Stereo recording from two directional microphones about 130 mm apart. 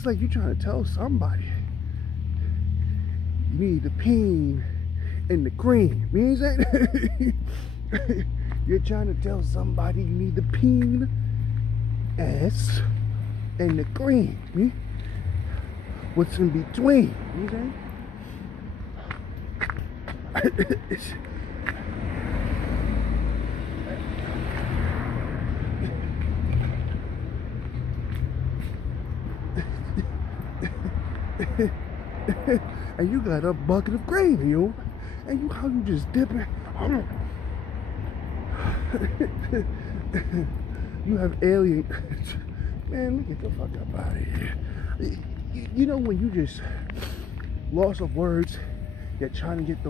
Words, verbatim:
It's like you're trying to tell somebody. You need the peen and the cream. You know what I'm saying? You're trying to tell somebody you need the peen S and the cream. Me? What's in between? You know what I'm saying? And you got a bucket of cream, you, and you how you just dip it. You have alien. Man, look get the fuck up out of here. You, you know when you just lost of words, you're trying to get the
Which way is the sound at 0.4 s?
Centre (ahead or behind).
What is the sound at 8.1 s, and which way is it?
Speech, 25° left (ahead or behind).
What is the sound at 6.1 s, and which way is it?
Speech, 35° left (ahead or behind).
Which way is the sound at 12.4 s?
10° left (ahead or behind).